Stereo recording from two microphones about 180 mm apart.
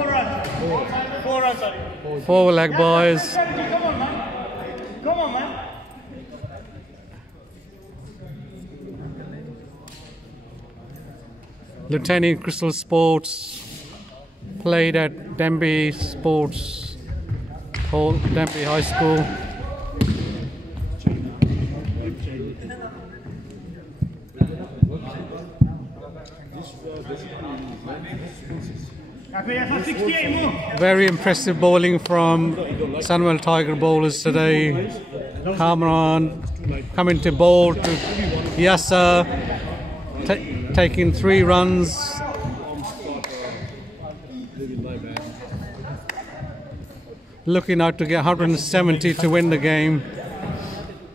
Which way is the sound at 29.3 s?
40° left (ahead or behind).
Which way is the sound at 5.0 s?
40° left (ahead or behind).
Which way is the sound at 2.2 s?
5° right (ahead or behind).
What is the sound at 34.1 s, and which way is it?
A man's voice, centre (ahead or behind).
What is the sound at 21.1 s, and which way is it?
Basketball bounce, 55° right (ahead or behind).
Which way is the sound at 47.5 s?
Centre (ahead or behind).